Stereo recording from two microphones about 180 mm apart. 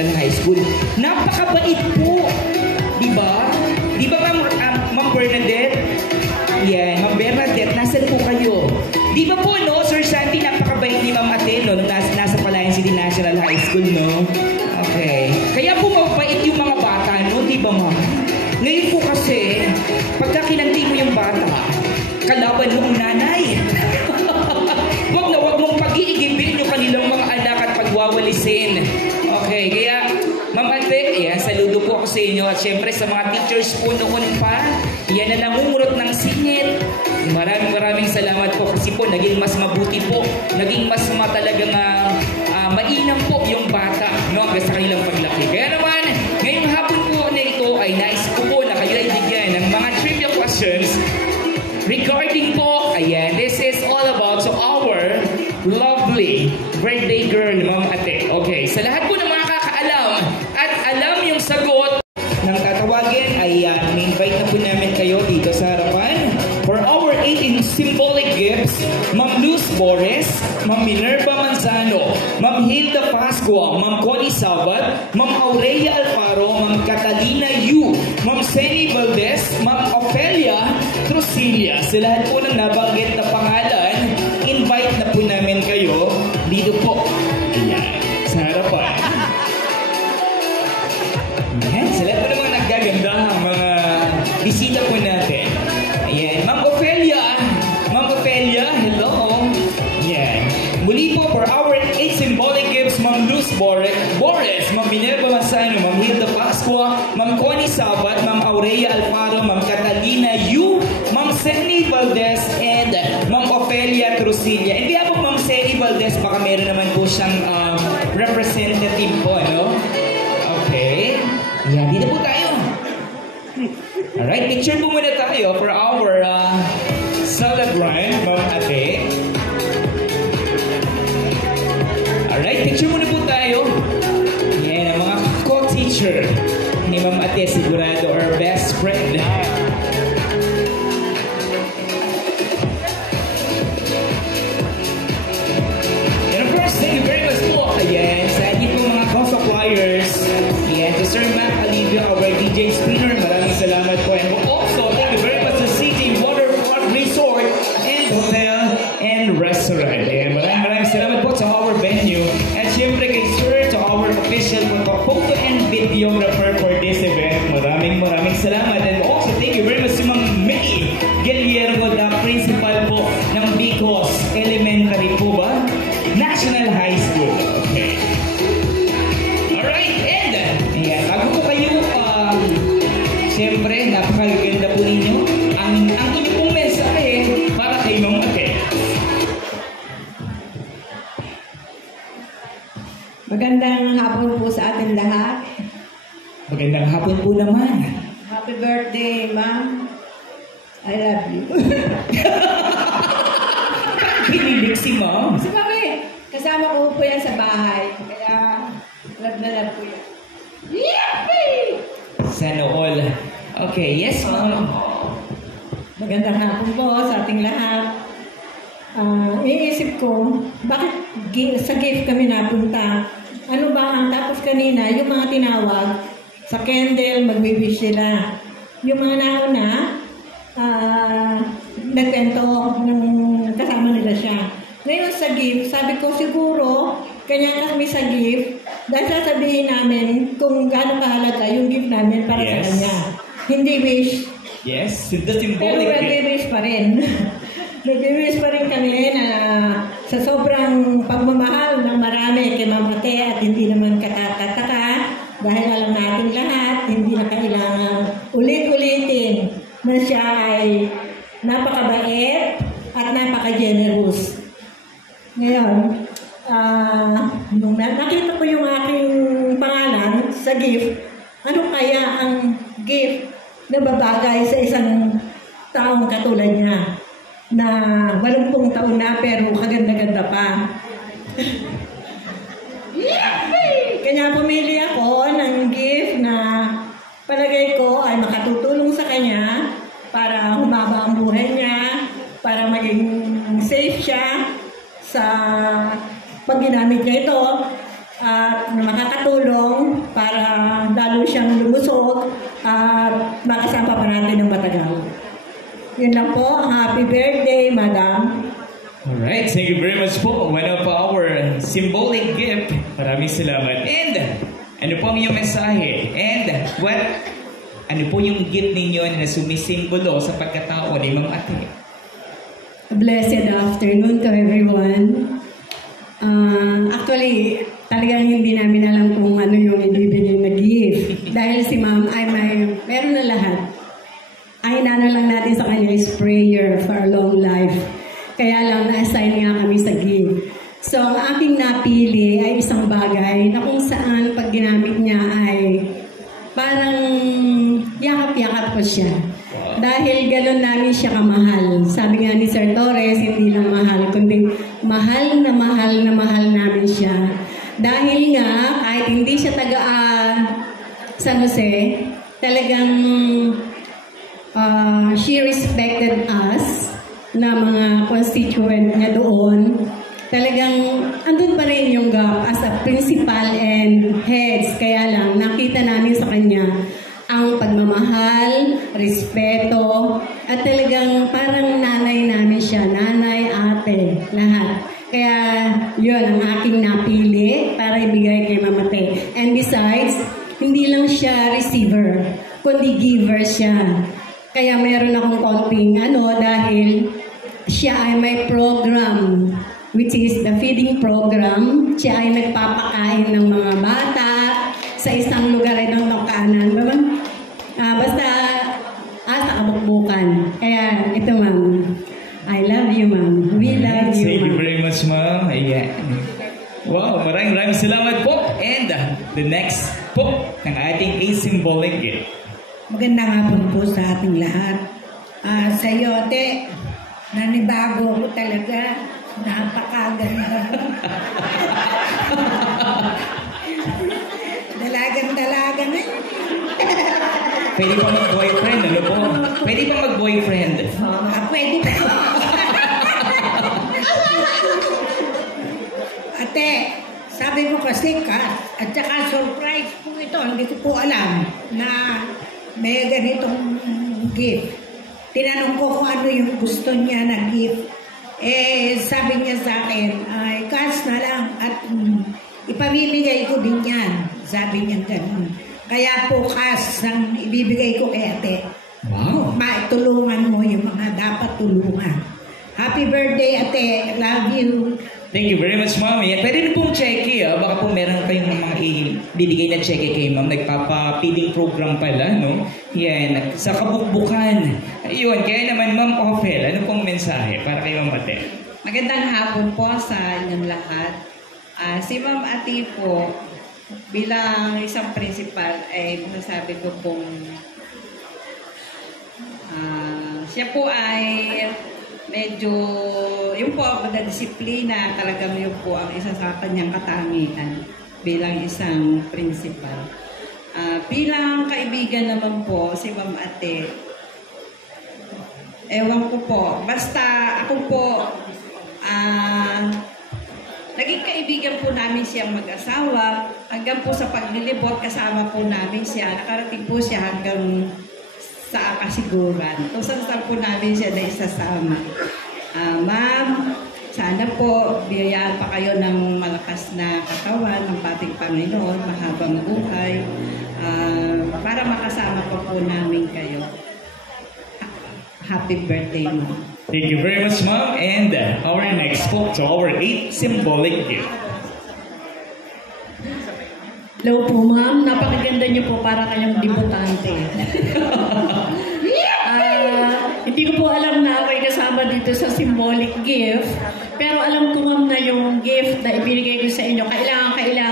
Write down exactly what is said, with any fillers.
high school. Napakabait po. Diba? Diba ba, um, Ma'am Bernadette? Yan, Ma'am Bernadette, nasan po kayo? Diba po, no? Sir Sandy, napakabait ni Ma'am Ate, no? Nung nasa, nasa Palayan City National High School, no? Okay. Kaya po mabait yung mga bata, no? Diba, Ma'am? Ngayon po kasi, pagka kinanti mo yung bata, kalaban mo ang nanay. Wag na wag mong pag-iigibin yung kanilang mga anak at pagwawalisin. Okay, kaya Ma'am Ate, ayan, saludo po ako sa inyo at syempre sa mga teachers po noon pa, yan na namumurot ng singit. Maraming maraming salamat po kasi po naging mas mabuti po, naging mas matalagang uh, uh, mainam po yung bata, no, sa kanilang paglaki. Kaya naman, ngayong hapon po na ito ay nais ko po na kayo ay bigyan ng mga trivia questions regarding po, ayan, this is all about so our lovely birthday girl, Ma'am Ate. Okay, sa lahat po ng mga kakaalam at alam yung sagot ng tatawagin, ayan, may invite na po namin kayo dito sa harapan for our eighteen symbolic gifts, Ma'am Luz Boris, Ma'am Minerva Manzano, Ma'am Hilda Pascua, Ma'am Connie Sabat, Ma'am Aurelia Alfaro, Ma'am Catalina Yu, Ma'am Seni Valdez, Ma'am Ofelia Trusilia. Sa lahat po ng nabanggit na pangalan, invite na po namin kayo dito po. Ayan, sa harapan. Ayan, sa lahat po ng mga naggaganda, mga bisita po natin. Ayan, Ma'am Ofelia, Ma'am Ofelia, hello. Ayan, muli po for our eight symbolic gifts, Ma'am Luz Boris, Boris, Ma'am Minerva Manzano, Ma'am Hilda Pascua, Ma'am Connie Sabat, Ma'am Aurelia Alfaro, Ma'am Catalina Yu, Ma'am Seni Valdez, and Ma'am Ofelia Trusilia. And kaya po Ma'am Seni Valdez, baka meron naman po siyang um, representative po, no? Okay. Ayan, dito po tayo. Alright, picture po muna tayo for our uh, celebrant, Ma'am Ate. Alright, picture muna po tayo. Ayan, ang mga co-teacher ni Ma'am Ate, sigurado, or best friend. And of course, thank you very much po. Ayan, sa ating po mga co-suppliers. Ayan, to Sir Mac Alivio, our D J Spinner, maraming salamat po. And also, thank you very much to C J Waterfront Resort and Hotel and Restaurant. Ayan, maraming maraming salamat po sa our venue. At syempre kay Sir, to our official photo and videographer for this event. Maraming maraming salamat. And also, thank you very much to Ma'am May Guillermo, the principal po ng Bicos Elementary po ba? National High School. Okay. Alright, and ayan, bago po kayo, um, siyempre, napakaganda po ninyo. Ang, ang inyong pong mensahe para kay Ma'am Ate. Magandang hapon po sa ating lahat. Magandang hapon po naman. Happy birthday, Ma'am. I love you. Pinilig si Ma'am. Si Ma'am eh. Kasama ko po yan sa bahay. Kaya, love na love po yan. Yippee! Sana all. Okay, yes, Ma'am. Magandang hapon po sa ating lahat. Uh, iisip ko, bakit sa gift kami napunta? Ano ba ang tapos kanina, yung mga tinawag, sa candle, mag-wish sila. Yung mga nauna, uh, nagkwento ng kasama nila siya. Ngayon sa gift, sabi ko siguro, kanya kami sa gift, dahil sasabihin namin kung gaano kahalaga yung gift namin para yes. sa kanya. Hindi wish. Yes, the symbolic. Pero nag-wish pa rin. Nag-wish pa rin kami na sa sobrang pagmamahal ng marami kay Ma'am Ate at hindi naman katatataka dahil alam natin lahat, hindi na kailangan ulit-ulitin na siya ay napakabait at napaka-generous. Ngayon, uh, nung nakita ko yung aking pangalan sa gift, ano kaya ang gift na babagay sa isang taong katulad niya? Na walumpung taon na pero kaganda-ganda pa. Kanya pumili ako ng gift na palagay ko ay makatutulong sa kanya para humaba ang buhay niya, para maging safe siya sa Pag ginamit niya ito, at uh, makakatulong para lalo siyang lumusog at uh, makasama pa natin ng Matagal. Yun lang po. Happy birthday, Madam. Alright, thank you very much po. One of our symbolic gift. Maraming salamat. And ano po ang inyong mensahe? And what, ano po yung gift ninyo na sumisimbolo sa pagkatao ni Ma'am Ate? A blessed afternoon to everyone. Uh, actually, talagang hindi namin alam kung ano yung ibibigay na gift. Dahil si Ma'am ay may, meron na lahat. Ay nano lang natin sa kanya is prayer for a long life. Kaya lang na-assign nga kami sa gift. So, ang aking napili ay isang bagay na kung saan pag ginamit niya ay parang yakap-yakap ko siya. Dahil gano'n namin siya kamahal. Sabi nga ni Sir Torres, hindi lang mahal, kundi mahal na mahal na mahal namin siya. Dahil nga, kahit hindi siya taga uh, San Jose, talagang uh, she respected us na mga constituent niya doon. Talagang andun pa rin yung gap as a principal and heads. Kaya lang, nakita namin sa kanya ang pagmamahal, respeto, at talagang parang nanay namin siya. Nanay, ate, lahat. Kaya yun ang aking napili para ibigay kay Ma'am Ate. And besides, hindi lang siya receiver, kundi giver siya. Kaya mayroon akong konting ano dahil siya ay may program, which is the feeding program. Siya ay nagpapakain ng mga bata sa isang lugar ay ng Tongkanan. Diba? Uh, basta, ah, sa Kabukbukan. Kaya ito, Ma'am. I love you, Ma'am. We love you, Ma'am. Thank you very much, Ma'am. Ayan. Wow, maraming maraming salamat po. And uh, the next po ng ating symbolic gift. Magandang hapon po sa ating lahat. Uh, sa iyo, Te, nanibago ko talaga. Napakaganda. Dalagang-dalaga na. Pwede pa mag-boyfriend, ano po? Pwede pa mag-boyfriend? Uh, pwede pa. Ate, sabi mo kasi ka, at saka surprise po ito, hindi ko po alam na may ganitong gift. Tinanong ko kung ano yung gusto niya na gift. Eh, sabi niya sa akin, ay, cash na lang at um, ipamimigay ko din yan. Sabi niya ganun. Kaya po cash ang ibibigay ko kay Ate. Wow! Maitulungan mo yung mga dapat tulungan. Happy birthday, Ate. Love you. Thank you very much, Mami. Pwede na pong cheque, ah. Baka po meron kayong mga ibibigay na cheque kay Ma'am. Nagpapa-feeding program pala, no? Yan, sa Kabukbukan. Ayun, kaya naman, Ma'am Ophel, ano pong mensahe para kay Ma'am Ate? Magandang hapon po sa inyong lahat. Uh, si Ma'am Ate po, bilang isang principal, ay masasabi ko pong uh, siya po ay medyo, yung po, disiplina talaga yun po ang isa sa kanyang katangian bilang isang principal. Uh, bilang kaibigan naman po, si Ma'am Ate, ewan ko po, basta ako po, uh, naging kaibigan po namin siyang mag-asawa, hanggang po sa paglilibot, kasama po namin siya, nakarating po siya hanggang sa kasiguran. Kung saan po namin siya na isasama. Uh, Ma'am, sana po biyayaan pa kayo ng malakas na katawan ng ating Panginoon, mahabang buhay, uh, para makasama pa po namin kayo. Happy birthday, Ma'am. Thank you very much, Ma'am. And uh, our next po to our eighth symbolic gift. Hello po, Ma'am. Napakaganda niyo po para kayong debutante. uh, hindi ko po alam na ako'y kasama dito sa symbolic gift. Pero alam ko, Ma'am, na yung gift na ibinigay ko sa inyo, kailangan, kailangan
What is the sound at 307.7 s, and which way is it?
A man's voice, 70° left (ahead or behind).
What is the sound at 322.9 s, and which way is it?
A woman's voice, 65° left (ahead or behind).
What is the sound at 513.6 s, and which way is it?
A woman's voice, 60° left (ahead or behind).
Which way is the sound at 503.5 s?
60° left (ahead or behind).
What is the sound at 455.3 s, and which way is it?
A woman's voice, 60° left (ahead or behind).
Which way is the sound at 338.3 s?
65° left (ahead or behind).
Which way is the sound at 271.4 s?
65° left (ahead or behind).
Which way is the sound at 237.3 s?
60° left (ahead or behind).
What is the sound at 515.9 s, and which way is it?
A woman's voice, 60° left (ahead or behind).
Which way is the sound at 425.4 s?
60° left (ahead or behind).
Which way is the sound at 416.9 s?
65° left (ahead or behind).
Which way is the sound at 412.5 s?
65° left (ahead or behind).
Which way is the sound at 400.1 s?
65° left (ahead or behind).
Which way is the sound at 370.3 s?
65° left (ahead or behind).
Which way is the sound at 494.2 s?
60° left (ahead or behind).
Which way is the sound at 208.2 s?
60° left (ahead or behind).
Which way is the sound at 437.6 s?
60° left (ahead or behind).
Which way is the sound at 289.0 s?
65° left (ahead or behind).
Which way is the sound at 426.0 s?
60° left (ahead or behind).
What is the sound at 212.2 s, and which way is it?
Basketball bounce, 60° left (ahead or behind).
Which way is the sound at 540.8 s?
65° left (ahead or behind).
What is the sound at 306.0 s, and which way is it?
A man's voice, 65° left (ahead or behind).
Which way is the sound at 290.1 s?
65° left (ahead or behind).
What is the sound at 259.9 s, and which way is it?
A woman's voice, 60° left (ahead or behind).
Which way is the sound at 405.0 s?
65° left (ahead or behind).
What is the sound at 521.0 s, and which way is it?
A woman's voice, 60° left (ahead or behind).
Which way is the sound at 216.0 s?
60° left (ahead or behind).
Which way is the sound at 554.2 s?
55° left (ahead or behind).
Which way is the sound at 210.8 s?
60° left (ahead or behind).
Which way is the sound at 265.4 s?
65° left (ahead or behind).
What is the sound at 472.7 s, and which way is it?
A woman's voice, 60° left (ahead or behind).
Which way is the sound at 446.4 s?
60° left (ahead or behind).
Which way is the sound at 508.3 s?
60° left (ahead or behind).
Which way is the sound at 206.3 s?
60° left (ahead or behind).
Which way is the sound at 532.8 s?
60° left (ahead or behind).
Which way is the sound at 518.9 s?
60° left (ahead or behind).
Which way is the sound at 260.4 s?
60° left (ahead or behind).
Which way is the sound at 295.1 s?
65° left (ahead or behind).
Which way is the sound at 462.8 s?
60° left (ahead or behind).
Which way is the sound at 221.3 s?
60° left (ahead or behind).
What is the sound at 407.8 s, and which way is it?
Music, 65° left (ahead or behind).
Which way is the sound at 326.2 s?
65° left (ahead or behind).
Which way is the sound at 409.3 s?
65° left (ahead or behind).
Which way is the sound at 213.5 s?
60° left (ahead or behind).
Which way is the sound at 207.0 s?
60° left (ahead or behind).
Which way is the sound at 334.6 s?
65° left (ahead or behind).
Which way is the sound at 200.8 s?
60° left (ahead or behind).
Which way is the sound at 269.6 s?
70° left (ahead or behind).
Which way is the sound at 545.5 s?
60° left (ahead or behind).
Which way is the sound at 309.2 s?
70° left (ahead or behind).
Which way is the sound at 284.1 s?
65° left (ahead or behind).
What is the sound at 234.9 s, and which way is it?
A woman's voice, 60° left (ahead or behind).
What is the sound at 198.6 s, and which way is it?
A woman's voice, 60° left (ahead or behind).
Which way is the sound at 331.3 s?
65° left (ahead or behind).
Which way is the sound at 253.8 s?
60° left (ahead or behind).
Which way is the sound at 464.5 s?
60° left (ahead or behind).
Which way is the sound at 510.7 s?
60° left (ahead or behind).